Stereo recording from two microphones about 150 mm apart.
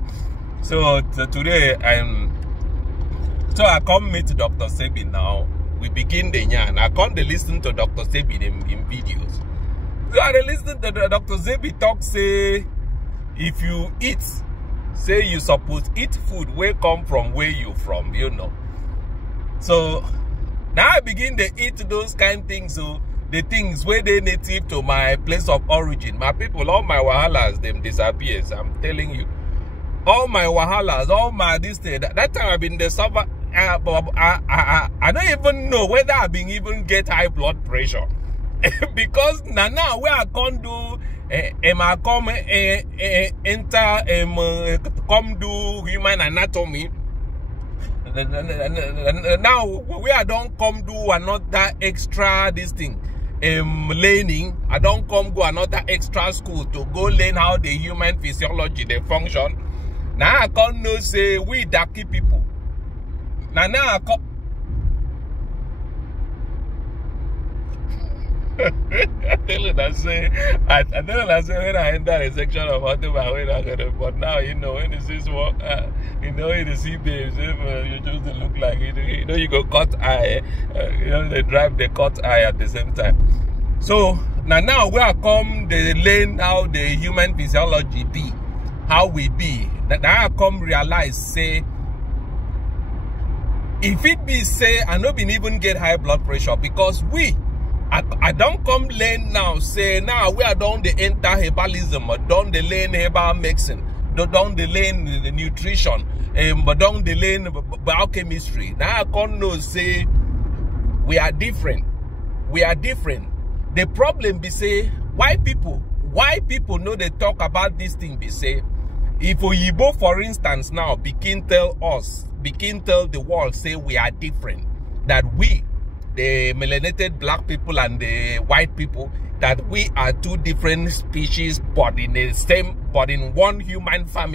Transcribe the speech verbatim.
So today I'm so I come meet Doctor Sebi now. We begin the yarn. I come to listen to Doctor Sebi in, in videos. So I listen to Doctor Sebi talk say if you eat, say you suppose eat food where come from where you from, you know. So now I begin to eat those kind of things. So the things where they native to my place of origin. My people, all my wahalas, them disappears. I'm telling you. All my wahalas, all my this thing. That, that time I've been the suffer. Uh, I, I, I, I don't even know whether I've been even get high blood pressure. Because now, now where I can't do, um, I come uh, uh, enter, um, uh, come do human anatomy. Now where I don't come do another extra this thing. Um, learning, I don't come go another extra school to go learn how the human physiology they function. Now I can't know say we darky people. Now now I can't. I tell you that say I, I tell you that say when I enter the section of whatever when I got but now you know when it says what uh, you know in the sea babes if uh, you just look like it, you know you go cut eye uh, you know they drive the cut eye at the same time. So now now where I come they learn how the human physiology be, how we be. Now I come realize say if it be say I not been even get high blood pressure because we I, I don't come learn now, say now we are down the enter herbalism, or down the lane herbal medicine, down the lane the nutrition, um, but down the lane biochemistry. Now I can't know say we are different. We are different. The problem be say why people, why people know they talk about this thing be say if Oyibo for instance now begin tell us, begin tell the world say we are different, that we the melanated black people and the white people, that we are two different species but in the same but in one human family.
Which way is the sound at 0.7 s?
15° left (ahead or behind).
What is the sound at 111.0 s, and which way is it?
Speech, 10° left (ahead or behind).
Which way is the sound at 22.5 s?
15° left (ahead or behind).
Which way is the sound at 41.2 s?
10° left (ahead or behind).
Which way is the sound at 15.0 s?
15° left (ahead or behind).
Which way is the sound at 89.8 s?
10° left (ahead or behind).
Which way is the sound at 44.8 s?
10° left (ahead or behind).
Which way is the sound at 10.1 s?
10° left (ahead or behind).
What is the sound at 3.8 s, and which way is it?
Speech, 15° left (ahead or behind).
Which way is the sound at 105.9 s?
10° left (ahead or behind).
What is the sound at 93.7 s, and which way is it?
Speech, 10° left (ahead or behind).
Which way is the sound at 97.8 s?
10° left (ahead or behind).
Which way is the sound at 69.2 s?
10° left (ahead or behind).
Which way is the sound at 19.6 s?
20° left (ahead or behind).